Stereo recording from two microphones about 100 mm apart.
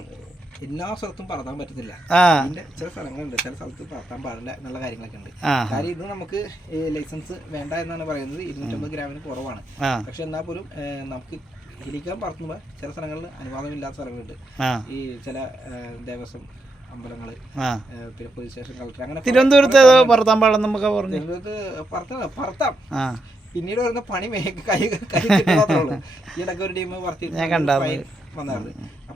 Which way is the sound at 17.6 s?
Centre (ahead or behind).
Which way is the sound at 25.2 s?
5° left (ahead or behind).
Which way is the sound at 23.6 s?
45° left (ahead or behind).